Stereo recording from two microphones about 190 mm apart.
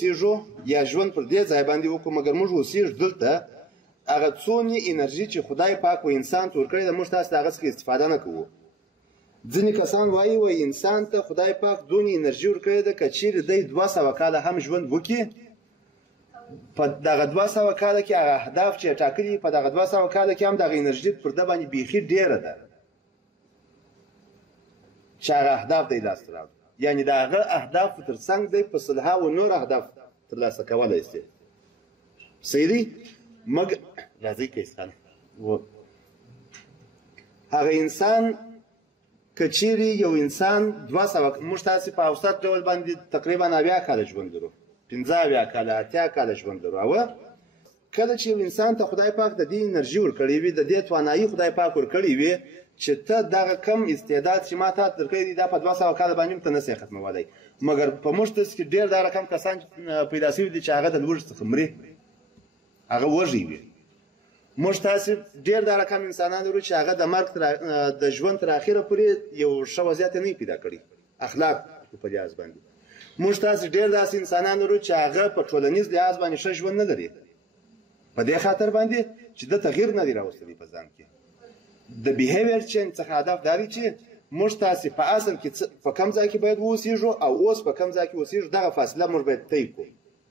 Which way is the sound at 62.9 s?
20° left (ahead or behind).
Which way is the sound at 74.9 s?
35° left (ahead or behind).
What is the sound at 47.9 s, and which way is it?
A man's voice, 25° left (ahead or behind).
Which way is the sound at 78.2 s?
20° left (ahead or behind).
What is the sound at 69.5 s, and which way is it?
A man's voice, 20° left (ahead or behind).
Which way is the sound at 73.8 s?
20° left (ahead or behind).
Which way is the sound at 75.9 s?
20° left (ahead or behind).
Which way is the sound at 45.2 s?
20° left (ahead or behind).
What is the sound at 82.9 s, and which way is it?
A man's voice, 35° left (ahead or behind).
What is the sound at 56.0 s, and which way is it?
A man's voice, 20° left (ahead or behind).